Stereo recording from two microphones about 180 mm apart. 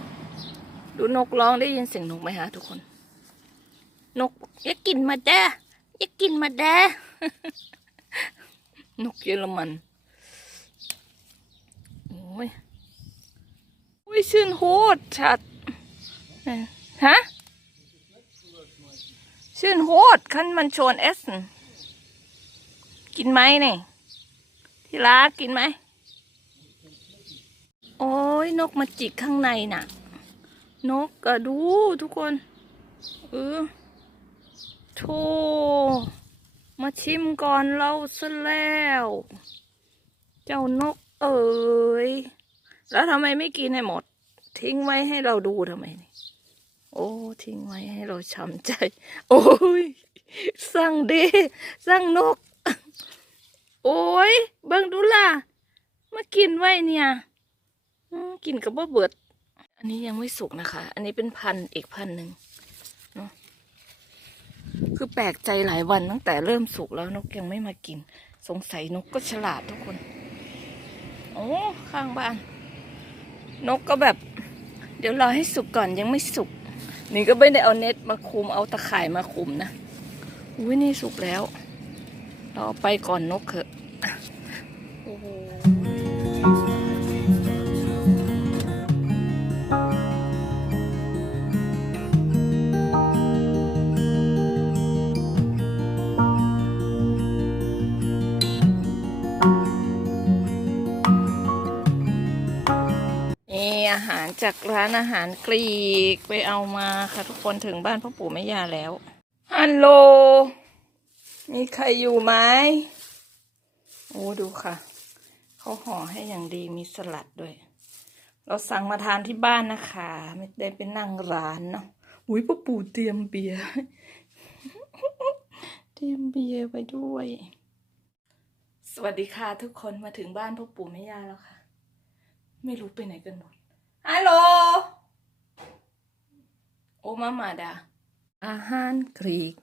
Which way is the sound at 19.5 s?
15° right (ahead or behind).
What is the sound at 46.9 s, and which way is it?
Speech, centre (ahead or behind).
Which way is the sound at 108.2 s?
5° right (ahead or behind).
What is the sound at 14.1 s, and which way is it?
A child's voice, 5° right (ahead or behind).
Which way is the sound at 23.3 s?
10° right (ahead or behind).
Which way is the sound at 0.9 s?
15° right (ahead or behind).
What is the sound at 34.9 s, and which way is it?
Speech, 10° right (ahead or behind).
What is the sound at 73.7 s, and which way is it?
A woman's voice, 10° right (ahead or behind).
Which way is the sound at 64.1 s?
65° right (ahead or behind).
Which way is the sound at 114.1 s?
15° right (ahead or behind).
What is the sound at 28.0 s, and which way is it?
Speech, centre (ahead or behind).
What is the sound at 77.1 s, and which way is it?
A woman's voice, 15° left (ahead or behind).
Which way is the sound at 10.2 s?
Centre (ahead or behind).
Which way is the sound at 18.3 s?
75° right (ahead or behind).